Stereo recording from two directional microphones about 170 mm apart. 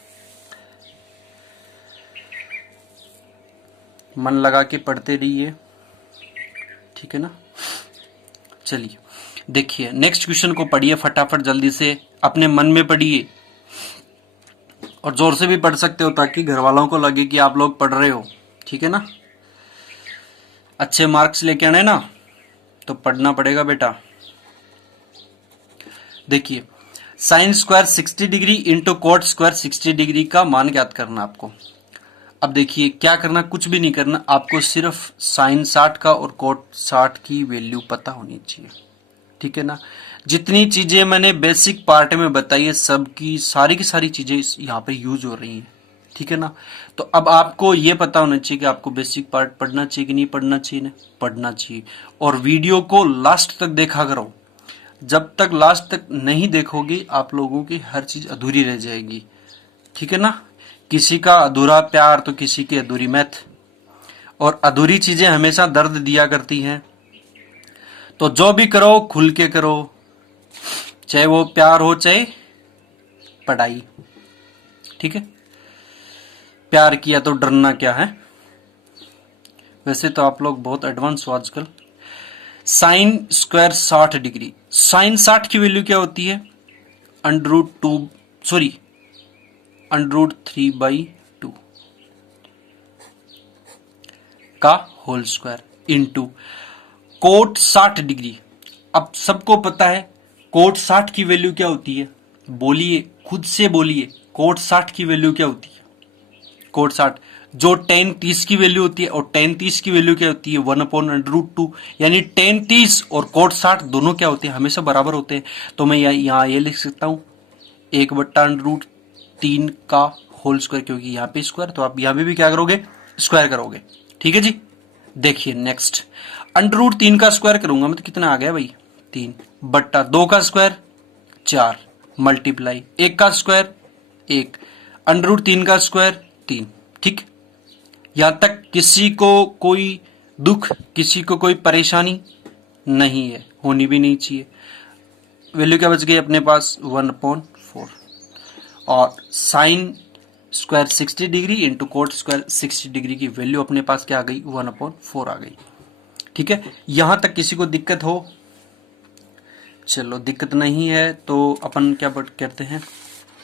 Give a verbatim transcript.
मन लगा के पढ़ते रहिए, ठीक है ना। चलिए देखिए नेक्स्ट क्वेश्चन को पढ़िए फटाफट, जल्दी से अपने मन में पढ़िए और जोर से भी पढ़ सकते हो ताकि घर वालों को लगे कि आप लोग पढ़ रहे हो, ठीक है ना। अच्छे मार्क्स लेके आने ना तो पढ़ना पड़ेगा बेटा। देखिए sine square sixty degree into cot square sixty degree का मान ज्ञात करना आपको। अब देखिए क्या करना, कुछ भी नहीं करना, आपको सिर्फ साइन साठ का और कॉट साठ की वैल्यू पता होनी चाहिए, ठीक है ना। जितनी चीजें मैंने बेसिक पार्ट में बताई है सबकी सारी की सारी चीजें यहाँ पे यूज हो रही हैं, ठीक है ना। तो अब आपको ये पता होना चाहिए कि आपको बेसिक पार्ट पढ़ना चाहिए कि नहीं पढ़ना चाहिए ना, पढ़ना चाहिए। और वीडियो को लास्ट तक देखा करो, जब तक लास्ट तक नहीं देखोगे आप लोगों की हर चीज अधूरी रह जाएगी, ठीक है ना। किसी का अधूरा प्यार तो किसी की अधूरी मैथ, और अधूरी चीजें हमेशा दर्द दिया करती हैं। तो जो भी करो खुल के करो, चाहे वो प्यार हो चाहे पढ़ाई, ठीक है। प्यार किया तो डरना क्या है। वैसे तो आप लोग बहुत एडवांस हो आजकल। साइन स्क्वायर साठ डिग्री, साइन साठ की वैल्यू क्या होती है, under root two sorry under root three by two का होल स्क्वायर इंटू कोट साठ डिग्री। अब सबको पता है कोट साठ की वैल्यू क्या होती है, बोलिए खुद से बोलिए, कोट साठ की वैल्यू क्या होती है। कोट साठ जो टेन तीस की वैल्यू होती है, और टेन तीस की वैल्यू क्या होती है, one upon under root two. यानी टेन तीस और कोट साठ दोनों क्या होते हैं, हमेशा बराबर होते हैं। तो मैं यहाँ ये लिख सकता हूं एक बट्टा अंडर रूट तीन का होल स्क्वायर, क्योंकि यहाँ पे स्क्वायर, तो आप यहाँ पे भी क्या करोगे, स्क्वायर करोगे, ठीक है जी। देखिए नेक्स्ट अंडर रूट तीन का स्क्वायर करूंगा मैं तो कितना आ गया भाई, तीन बट्टा दो का स्क्वायर चार, मल्टीप्लाई एक का स्क्वायर एक, अंडर रूट तीन का स्क्वायर तीन, ठीक। यहां तक किसी को कोई दुख, किसी को कोई परेशानी नहीं है, होनी भी नहीं चाहिए। वैल्यू क्या बच गई अपने पास, वन अपॉन फोर। और sine square sixty degree into coat square sixty degree की वैल्यू अपने पास क्या आ गई, वन अपॉन फोर आ गई, ठीक है। यहां तक किसी को दिक्कत हो, चलो दिक्कत नहीं है तो अपन क्या करते हैं,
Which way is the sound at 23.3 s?
35° right (ahead or behind).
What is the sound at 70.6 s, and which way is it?
Speech, 30° right (ahead or behind).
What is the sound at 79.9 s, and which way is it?
Speech, 30° right (ahead or behind).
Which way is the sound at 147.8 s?
30° right (ahead or behind).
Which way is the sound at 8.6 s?
30° right (ahead or behind).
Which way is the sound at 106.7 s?
35° right (ahead or behind).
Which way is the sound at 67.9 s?
30° right (ahead or behind).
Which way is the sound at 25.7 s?
30° right (ahead or behind).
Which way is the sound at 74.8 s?
35° right (ahead or behind).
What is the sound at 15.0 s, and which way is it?
Speech, 30° right (ahead or behind).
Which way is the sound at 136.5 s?
30° right (ahead or behind).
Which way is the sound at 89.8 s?
35° right (ahead or behind).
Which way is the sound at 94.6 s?
35° right (ahead or behind).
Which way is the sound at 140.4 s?
30° right (ahead or behind).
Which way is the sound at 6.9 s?
25° right (ahead or behind).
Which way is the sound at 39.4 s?
25° right (ahead or behind).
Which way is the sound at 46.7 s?
25° right (ahead or behind).